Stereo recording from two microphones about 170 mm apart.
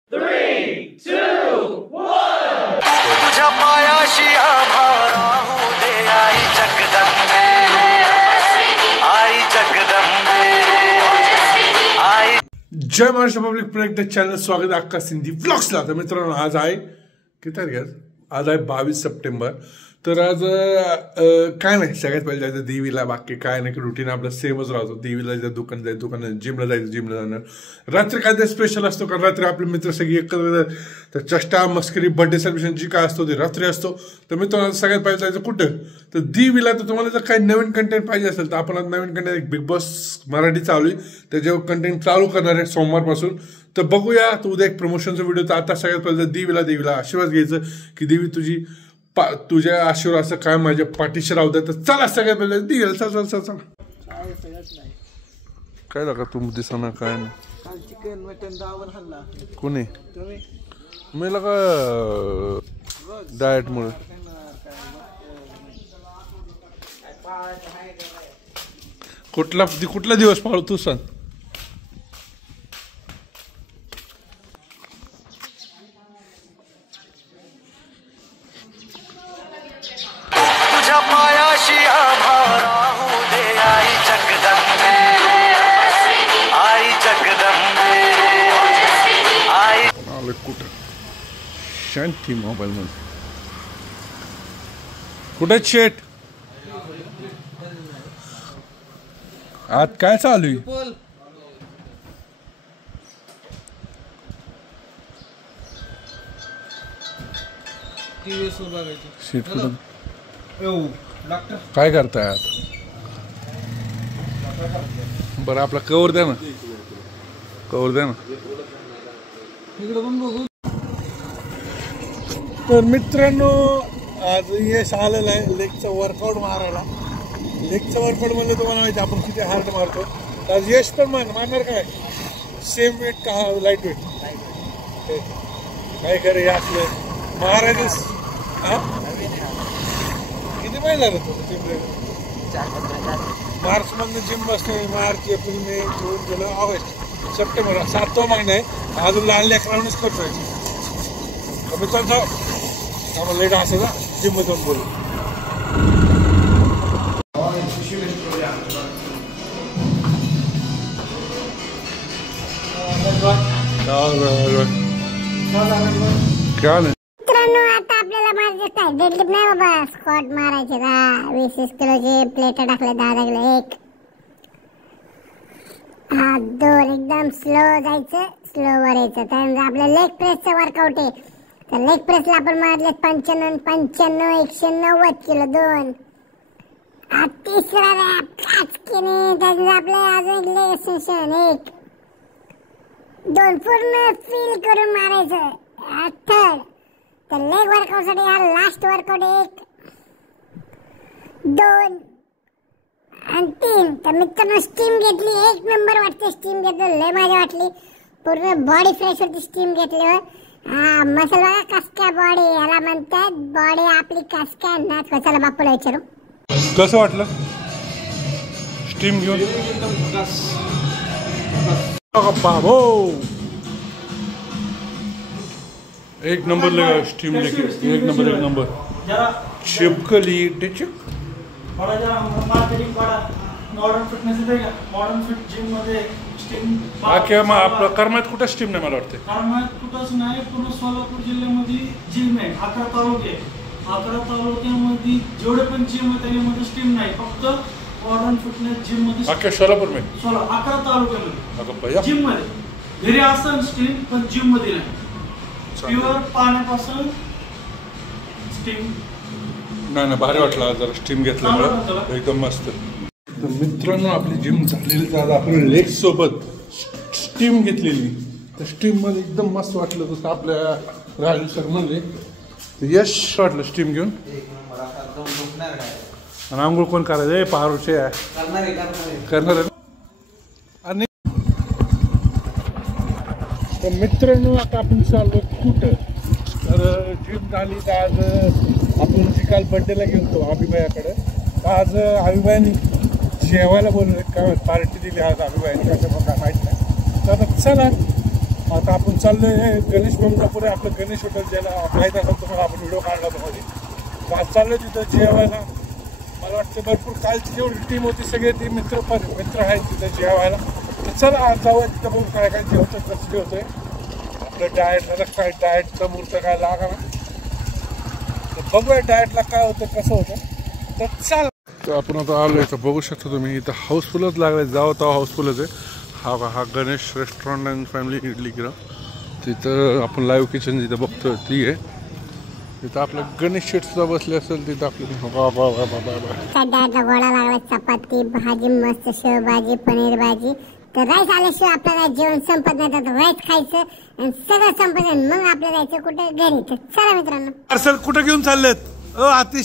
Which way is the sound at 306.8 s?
15° right (ahead or behind).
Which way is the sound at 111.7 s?
10° left (ahead or behind).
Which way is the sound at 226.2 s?
5° right (ahead or behind).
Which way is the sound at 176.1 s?
70° left (ahead or behind).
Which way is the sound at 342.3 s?
30° left (ahead or behind).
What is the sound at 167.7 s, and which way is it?
A child's voice, 50° left (ahead or behind).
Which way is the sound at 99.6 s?
35° left (ahead or behind).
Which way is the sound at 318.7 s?
10° right (ahead or behind).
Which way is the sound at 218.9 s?
5° right (ahead or behind).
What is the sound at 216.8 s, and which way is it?
Speech, centre (ahead or behind).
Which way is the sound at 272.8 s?
Centre (ahead or behind).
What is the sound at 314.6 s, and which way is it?
Speech, 10° right (ahead or behind).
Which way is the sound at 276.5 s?
5° left (ahead or behind).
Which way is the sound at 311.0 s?
15° right (ahead or behind).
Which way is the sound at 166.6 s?
10° right (ahead or behind).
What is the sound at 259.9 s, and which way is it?
A man's voice, centre (ahead or behind).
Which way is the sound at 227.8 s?
30° right (ahead or behind).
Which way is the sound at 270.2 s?
10° right (ahead or behind).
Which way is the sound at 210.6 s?
30° left (ahead or behind).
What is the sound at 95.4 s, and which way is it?
Speech, 15° right (ahead or behind).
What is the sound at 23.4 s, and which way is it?
A man's voice, 5° left (ahead or behind).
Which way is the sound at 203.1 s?
90° left.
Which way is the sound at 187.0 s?
75° left (ahead or behind).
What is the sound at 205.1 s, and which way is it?
A child's voice, 30° left (ahead or behind).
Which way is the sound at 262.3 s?
5° right (ahead or behind).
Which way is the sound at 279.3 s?
5° right (ahead or behind).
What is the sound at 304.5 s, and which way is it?
Speech, 10° right (ahead or behind).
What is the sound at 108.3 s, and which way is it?
Speech, 60° right (ahead or behind).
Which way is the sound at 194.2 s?
70° left (ahead or behind).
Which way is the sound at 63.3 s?
10° left (ahead or behind).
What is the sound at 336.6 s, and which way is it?
A woman's voice, 85° left.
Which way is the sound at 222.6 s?
15° right (ahead or behind).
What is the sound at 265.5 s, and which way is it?
A man's voice, 20° right (ahead or behind).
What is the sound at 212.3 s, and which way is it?
A child's voice, 65° left (ahead or behind).